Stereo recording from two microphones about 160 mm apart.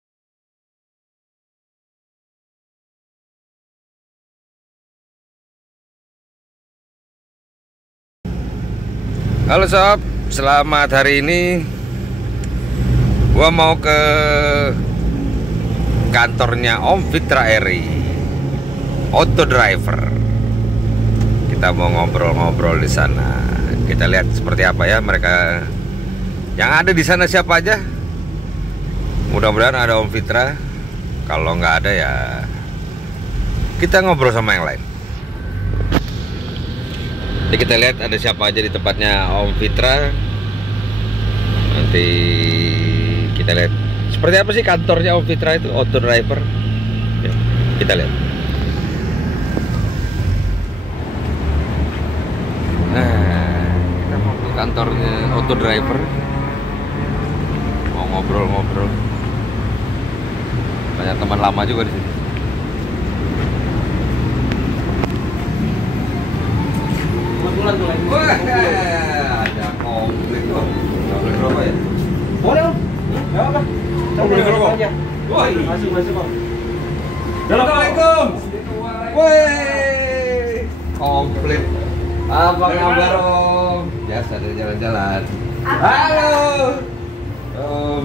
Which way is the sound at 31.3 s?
5° right (ahead or behind).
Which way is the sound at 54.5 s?
Centre (ahead or behind).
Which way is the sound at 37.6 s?
10° left (ahead or behind).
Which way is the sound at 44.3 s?
15° left (ahead or behind).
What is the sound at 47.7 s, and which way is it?
Speech, 15° left (ahead or behind).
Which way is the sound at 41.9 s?
15° left (ahead or behind).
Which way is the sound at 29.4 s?
5° left (ahead or behind).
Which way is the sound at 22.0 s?
5° left (ahead or behind).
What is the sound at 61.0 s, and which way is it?
Speech, 5° right (ahead or behind).